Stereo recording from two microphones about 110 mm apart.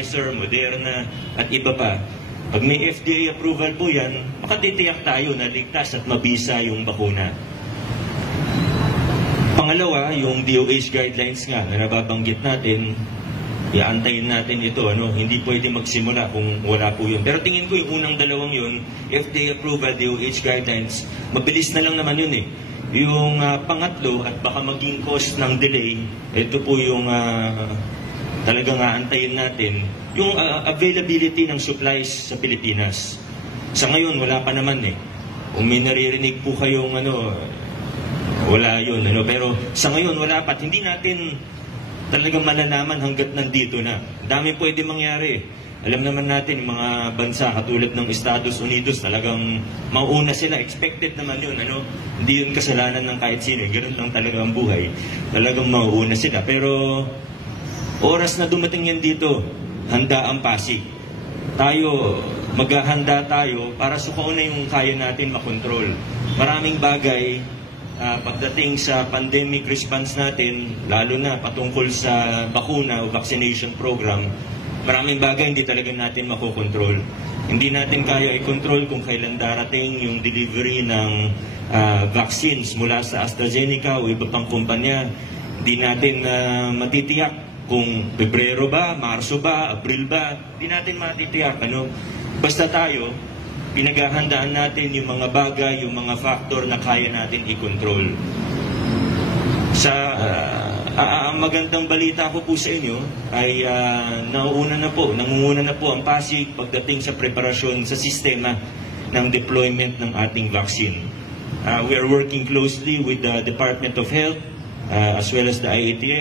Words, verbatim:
Pfizer, Moderna, at iba pa. Pag may F D A approval po yan, makatitiyak tayo na ligtas at mabisa yung bakuna. Pangalawa, yung D O H guidelines nga na nababanggit natin, iaantayin natin ito, ano, hindi pwede magsimula kung wala po yun. Pero tingin ko yung unang dalawang yun, F D A approval, D O H guidelines, mabilis na lang naman yun eh. Yung uh, pangatlo at baka maging cause ng delay, ito po yung uh, talagang aantayin natin, yung uh, availability ng supplies sa Pilipinas. Sa ngayon, wala pa naman eh. Kung may naririnig po kayong ano, wala yun. Ano, pero sa ngayon, wala pa. Hindi natin talagang malalaman hanggat nandito na. Dami pwede mangyari. Alam naman natin, mga bansa katulad ng Estados Unidos, talagang mauna sila. Expected naman yun. Ano? Hindi yun kasalanan ng kahit sino. Ganun lang talaga ang buhay. Talagang mauna sila. Pero oras na dumating yan dito, handa ang Pasig. Tayo, maghahanda tayo para sukaon na yung kaya natin makontrol. Maraming bagay Uh, pagdating sa pandemic response natin, lalo na patungkol sa bakuna o vaccination program, maraming bagay hindi talaga natin makokontrol. Hindi natin kaya i-control kung kailan darating yung delivery ng uh, vaccines mula sa AstraZeneca o iba pang kumpanya. Hindi natin uh, matitiyak kung Pebrero ba, Marso ba, Abril ba. Hindi natin matitiyak. Ano? Basta tayo, pinaghahandaan natin yung mga bagay, yung mga factor na kaya natin i-control. Sa uh, uh, magandang balita ko po sa inyo ay uh, nauuna na po, nangunguna na po ang Pasig pagdating sa preparasyon sa sistema ng deployment ng ating vaccine. Uh, we are working closely with the Department of Health uh, as well as the I A T F.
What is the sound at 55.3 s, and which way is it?
A man's voice, 30° right (ahead or behind).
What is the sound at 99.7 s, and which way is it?
A man's voice, 30° right (ahead or behind).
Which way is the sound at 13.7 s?
30° right (ahead or behind).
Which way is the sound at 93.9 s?
30° right (ahead or behind).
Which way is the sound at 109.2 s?
35° right (ahead or behind).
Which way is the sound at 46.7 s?
35° right (ahead or behind).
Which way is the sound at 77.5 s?
35° right (ahead or behind).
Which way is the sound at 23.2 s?
30° right (ahead or behind).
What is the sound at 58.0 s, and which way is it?
A man's voice, 30° right (ahead or behind).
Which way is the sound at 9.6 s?
30° right (ahead or behind).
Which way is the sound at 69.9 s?
30° right (ahead or behind).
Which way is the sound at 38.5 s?
30° right (ahead or behind).